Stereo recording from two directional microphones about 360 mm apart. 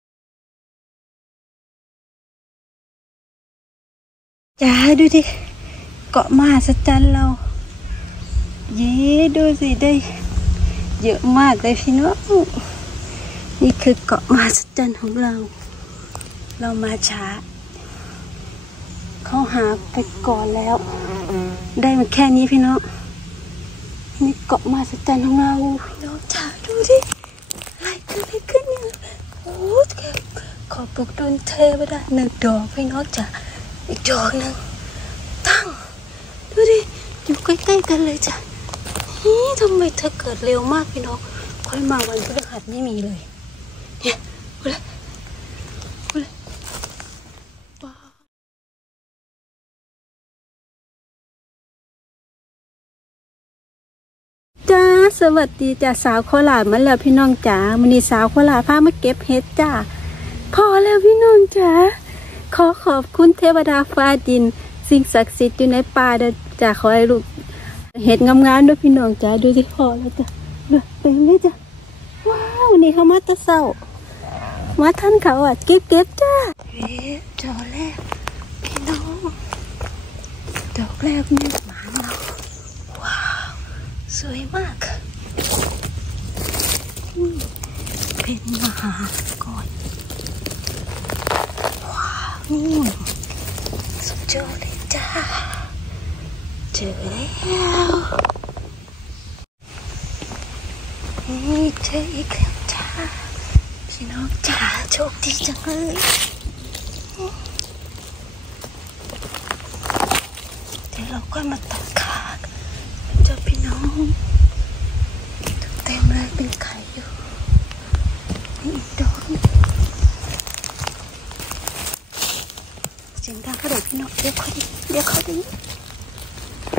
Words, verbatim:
จ้าดูดิเกาะมหัศจรรย์เราเย้ดูสิได้เยอะมากเลยพี่น้องนี่คือเกาะมหัศจรรย์ของเราเรามาช้าเขาหาไปก่อนแล้วได้มาแค่นี้พี่น้องนี่เกาะมหัศจรรย์ของเราพี่น้องจ้าดูดิอะไรเกิดอะไรขึ้นเนี่ยโอ้ขอปลุกโดนเทไปได้หนึ่งดอกพี่น้องจ้าอีกดอกหนึ่งตั้งดูดิอยู่ใกล้ๆกันเลยจ้ะนี่ทำไมเธอเกิดเร็วมากพี่น้องค่อยมาวันพฤหัสไม่มีเลยเนี่ยดูเลยดูเลยว้าวจ้าสวัสดีจ้าสาวโคราชมาแล้วพี่น้องจ๋าวันนี้สาวโคราชพามาเก็บเห็ดจ้าพอแล้วพี่น้องจ๋าขอขอบคุณเทวดาฟ้าดินสิ่งศักดิ์สิทธิ์อยู่ในป่าเด้อจ้าขอให้ลูกเห็ดงามๆด้วยพี่น้องจ้าดูสิพอแล้วจ้ะเต็มเลยจ้ะว้าววันนี้เขามาตะเศร้ามาท่านเขาอ่ะเก็บๆจ้าเฮ้ยดอกแรกพี่น้องดอกแรกนี่หมาเราว้าวสวยมากเป็นมหาก่อนว้าวนี่สุดยอดเลยจ้าเจอแล้วนี่เจออีกแล้วจ้าพี่น้องจ๋าโชคดีจังเลยเดี๋ยวเราก็มาตัดขาเจ้าพี่น้องเต็มเลยเป็นไข่อยู่นี่อีกดอกเสียงดังกระโดดพี่น้องเดี๋ยวเขาดิเดี๋ยวเขาดิ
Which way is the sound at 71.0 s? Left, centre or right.
Left.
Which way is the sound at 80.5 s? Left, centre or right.
Centre.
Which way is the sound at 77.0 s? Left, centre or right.
Centre.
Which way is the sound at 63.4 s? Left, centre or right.
Centre.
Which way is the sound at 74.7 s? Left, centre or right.
Centre.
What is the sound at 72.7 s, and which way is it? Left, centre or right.
Speech, left.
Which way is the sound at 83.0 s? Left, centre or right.
Centre.